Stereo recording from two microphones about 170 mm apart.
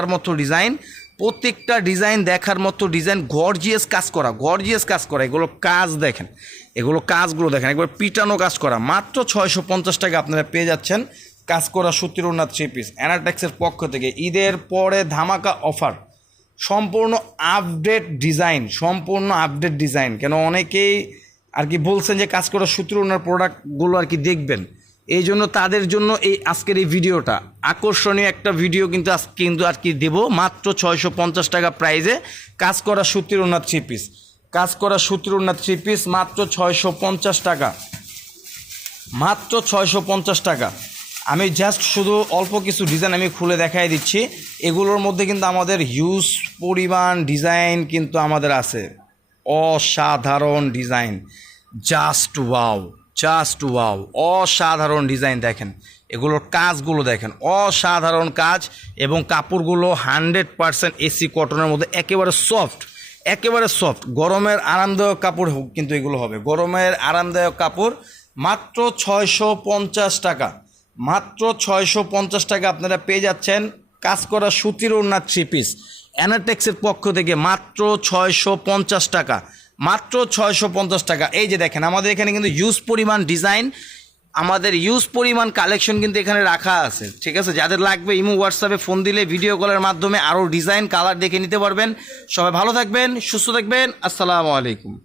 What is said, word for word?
মতো ডিজাইন, প্রত্যেকটা ডিজাইন দেখার মতো ডিজাইন, গর্জিয়াস কাজ করা, গর্জিয়াস কাজ করা। এগুলো কাজ দেখেন, এগুলো কাজগুলো দেখেন, একবার পিটানো কাজ করা। মাত্র ছয়শো পঞ্চাশ টাকা আপনারা পেয়ে যাচ্ছেন কাজ করা সুতির ওড়না থ্রি পিস অ্যানাটেক্সের পক্ষ থেকে। ঈদের পরে ধামাকা অফার, সম্পূর্ণ আপডেট ডিজাইন, সম্পূর্ণ আপডেট ডিজাইন। কেন অনেকেই আর কি বলছেন যে কাজ করা সুতির ওড়নার প্রোডাক্টগুলো আর কি দেখবেন, এই জন্য তাদের জন্য এই আজকের এই ভিডিওটা আকর্ষণীয় একটা ভিডিও কিন্তু আজকে কিন্তু আর কি দেবো মাত্র ছয়শো পঞ্চাশ টাকা প্রাইজে কাজ করা সুতির ওড়না থ্রি পিস, কাজ করা সুতির ওড়না থ্রি পিস মাত্র ছয়শো পঞ্চাশ টাকা, মাত্র ছয়শো পঞ্চাশ টাকা। আমি জাস্ট শুধু অল্প কিছু ডিজাইন আমি খুলে দেখাই দিচ্ছি। এগুলোর মধ্যে কিন্তু আমাদের হিউজ পরিমাণ ডিজাইন কিন্তু আমাদের আছে, অসাধারণ design, just wow, just wow, অসাধারণ ডিজাইন। দেখেন এগুলোর কাজগুলো দেখেন, অসাধারণ কাজ, এবং কাপড়গুলো হান্ড্রেড পারসেন্ট এসি কটনের মধ্যে, একেবারে সফট, একেবারে সফট, গরমের আরামদায়ক কাপড় কিন্তু এগুলো হবে, গরমের আরামদায়ক কাপড়। মাত্র ছয়শো পঞ্চাশ টাকা, মাত্র ছয়শো পঞ্চাশ টাকা আপনারা পেয়ে যাচ্ছেন কাজ করা সুতির ওড়না থ্রি পিস অ্যানাটেক্সের পক্ষ থেকে, মাত্র ছয়শো পঞ্চাশ টাকা, মাত্র ছয়শো পঞ্চাশ টাকা। এই যে দেখেন আমাদের এখানে কিন্তু ইউজ পরিমাণ ডিজাইন, আমাদের ইউজ পরিমাণ কালেকশন কিন্তু এখানে রাখা আছে, ঠিক আছে। যাদের লাগবে ইমো হোয়াটসঅ্যাপে ফোন দিলে ভিডিও কলের মাধ্যমে আরও ডিজাইন কালার দেখে নিতে পারবেন। সবাই ভালো থাকবেন, সুস্থ থাকবেন, আসসালামু আলাইকুম।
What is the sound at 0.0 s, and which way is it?
A man's voice, centre (ahead or behind).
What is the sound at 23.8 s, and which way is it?
A man's voice, 15° left (ahead or behind).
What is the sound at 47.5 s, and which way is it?
A man's voice, 5° left (ahead or behind).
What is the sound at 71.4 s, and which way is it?
A man's voice, centre (ahead or behind).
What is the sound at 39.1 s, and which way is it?
Speech, 10° left (ahead or behind).